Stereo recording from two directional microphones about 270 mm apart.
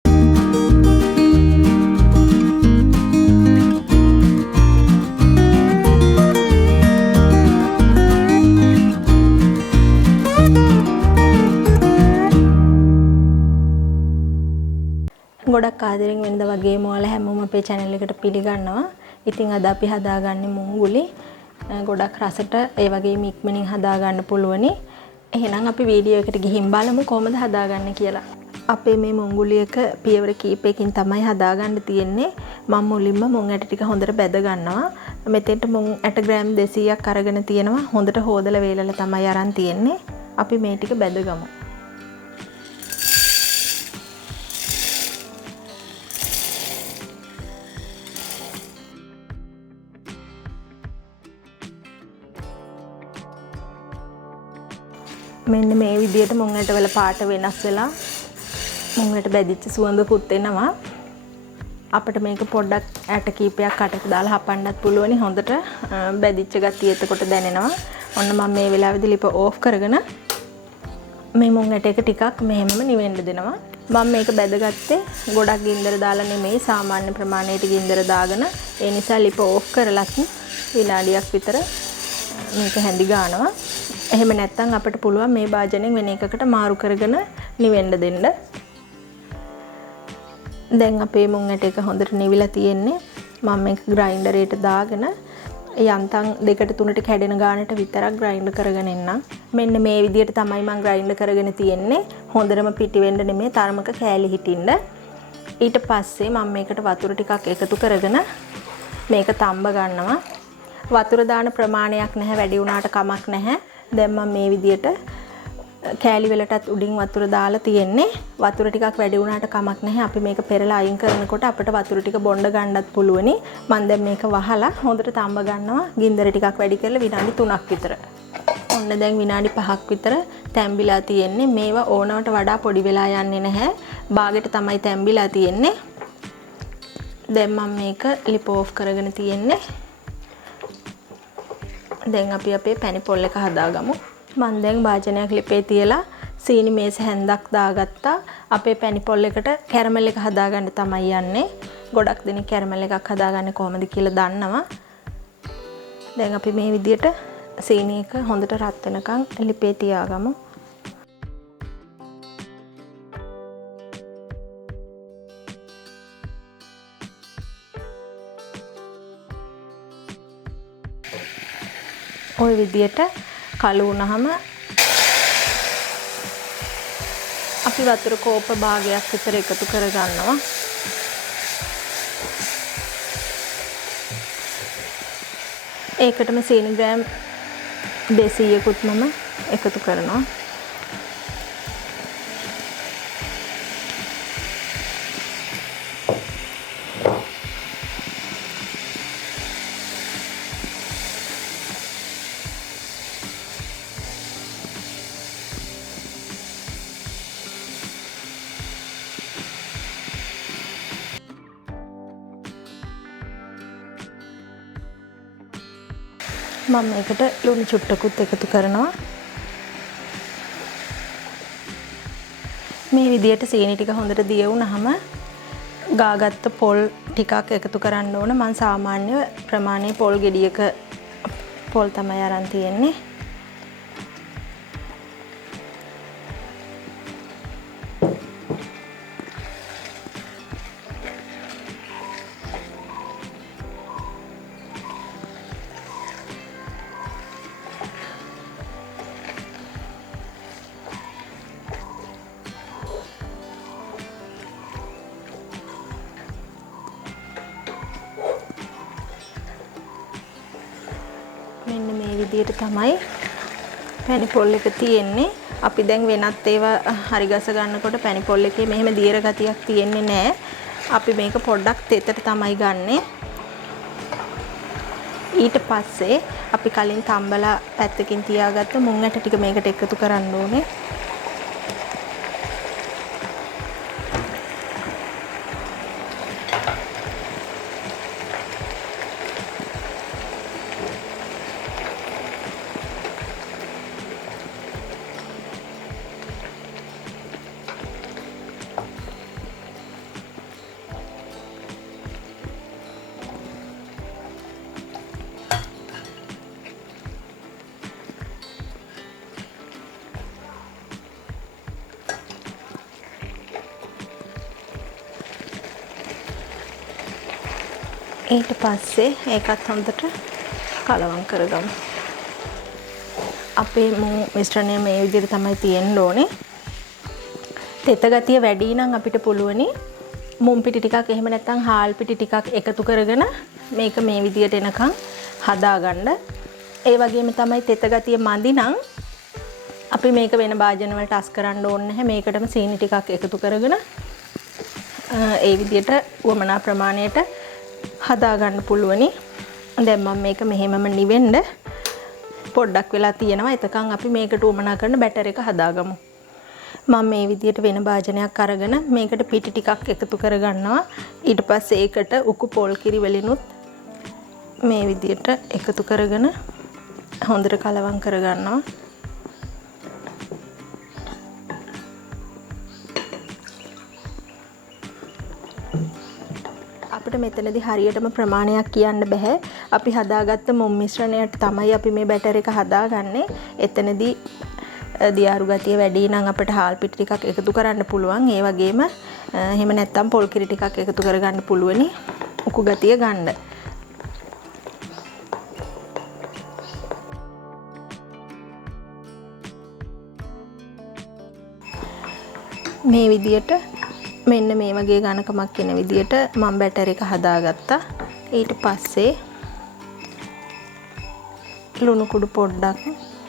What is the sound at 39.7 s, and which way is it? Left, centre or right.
Speech, left.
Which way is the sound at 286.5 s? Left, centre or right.
Centre.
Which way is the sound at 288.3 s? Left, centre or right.
Centre.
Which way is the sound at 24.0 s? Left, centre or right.
Centre.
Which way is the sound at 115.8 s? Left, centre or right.
Centre.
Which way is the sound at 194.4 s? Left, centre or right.
Centre.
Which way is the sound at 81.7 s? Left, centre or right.
Centre.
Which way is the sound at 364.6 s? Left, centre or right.
Centre.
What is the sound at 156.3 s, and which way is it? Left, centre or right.
Speech, centre.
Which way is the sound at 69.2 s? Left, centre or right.
Left.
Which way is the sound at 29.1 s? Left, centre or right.
Centre.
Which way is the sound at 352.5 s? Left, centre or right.
Centre.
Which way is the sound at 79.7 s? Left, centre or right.
Centre.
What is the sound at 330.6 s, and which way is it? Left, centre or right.
A woman's voice, centre.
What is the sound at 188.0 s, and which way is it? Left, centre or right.
Speech, centre.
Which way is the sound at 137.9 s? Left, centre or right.
Centre.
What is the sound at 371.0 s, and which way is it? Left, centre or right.
Music, centre.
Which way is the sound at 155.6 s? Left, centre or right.
Centre.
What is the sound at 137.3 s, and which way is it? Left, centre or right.
Speech, centre.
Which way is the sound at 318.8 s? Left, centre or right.
Centre.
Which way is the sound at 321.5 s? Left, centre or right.
Centre.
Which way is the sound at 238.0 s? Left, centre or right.
Left.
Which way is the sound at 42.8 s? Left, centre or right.
Centre.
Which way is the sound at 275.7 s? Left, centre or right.
Centre.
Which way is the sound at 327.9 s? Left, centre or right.
Centre.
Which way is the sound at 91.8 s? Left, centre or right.
Centre.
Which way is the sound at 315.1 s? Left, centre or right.
Centre.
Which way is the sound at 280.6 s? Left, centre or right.
Centre.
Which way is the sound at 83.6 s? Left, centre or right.
Centre.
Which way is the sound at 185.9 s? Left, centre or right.
Centre.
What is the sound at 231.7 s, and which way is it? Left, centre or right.
Speech, centre.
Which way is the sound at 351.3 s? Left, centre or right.
Centre.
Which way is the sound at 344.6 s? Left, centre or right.
Centre.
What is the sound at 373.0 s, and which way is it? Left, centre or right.
Dishes, centre.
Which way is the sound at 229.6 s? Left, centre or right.
Centre.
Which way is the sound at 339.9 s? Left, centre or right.
Centre.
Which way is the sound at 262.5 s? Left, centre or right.
Centre.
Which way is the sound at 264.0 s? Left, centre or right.
Centre.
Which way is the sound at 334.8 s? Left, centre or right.
Centre.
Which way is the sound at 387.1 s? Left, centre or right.
Centre.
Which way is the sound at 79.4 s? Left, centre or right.
Centre.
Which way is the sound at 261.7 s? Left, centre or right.
Centre.